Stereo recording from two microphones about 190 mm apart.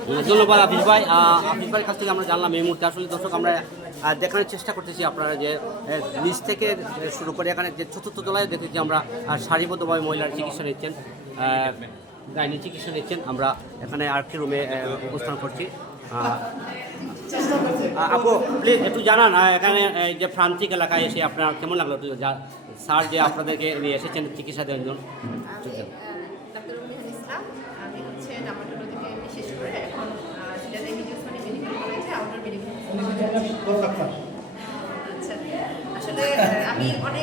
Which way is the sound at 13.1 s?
25° right (ahead or behind).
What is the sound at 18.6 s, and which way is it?
Speech, 25° right (ahead or behind).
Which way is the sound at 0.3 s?
30° right (ahead or behind).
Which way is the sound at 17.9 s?
15° right (ahead or behind).